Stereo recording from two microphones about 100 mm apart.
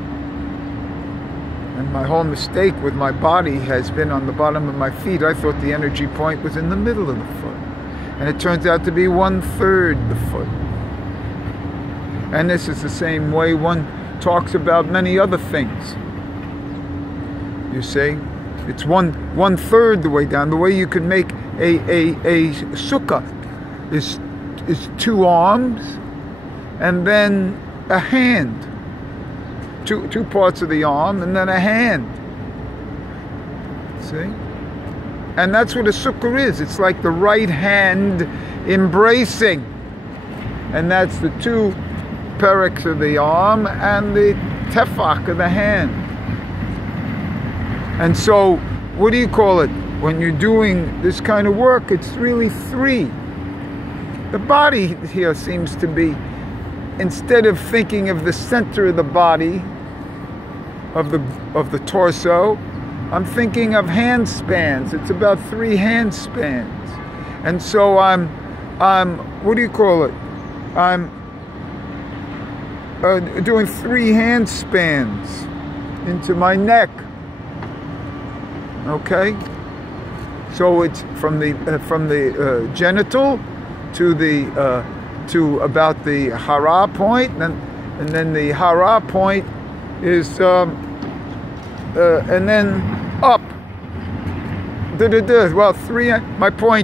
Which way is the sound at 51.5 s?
20° right (ahead or behind).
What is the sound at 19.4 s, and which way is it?
Speech, 5° right (ahead or behind).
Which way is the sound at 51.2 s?
Centre (ahead or behind).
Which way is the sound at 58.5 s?
15° right (ahead or behind).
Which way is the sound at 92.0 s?
15° left (ahead or behind).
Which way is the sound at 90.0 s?
10° left (ahead or behind).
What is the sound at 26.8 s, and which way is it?
Speech, 10° right (ahead or behind).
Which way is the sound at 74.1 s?
20° left (ahead or behind).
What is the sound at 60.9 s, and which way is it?
Speech, 10° right (ahead or behind).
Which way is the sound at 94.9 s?
5° right (ahead or behind).